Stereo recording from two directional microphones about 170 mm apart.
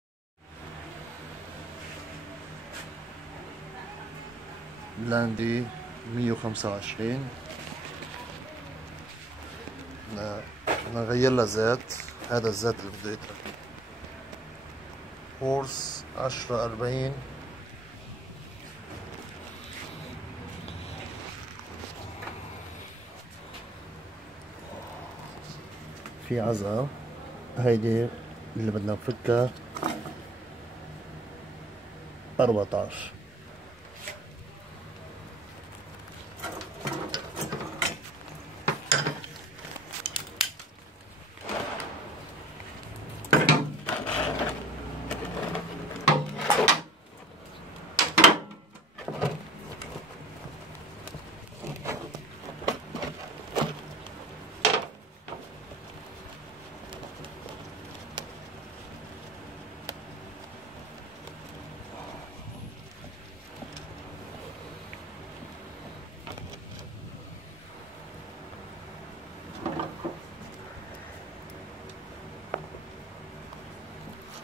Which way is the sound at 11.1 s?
15° left (ahead or behind).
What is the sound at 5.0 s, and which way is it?
Speech, 10° right (ahead or behind).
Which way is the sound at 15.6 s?
25° left (ahead or behind).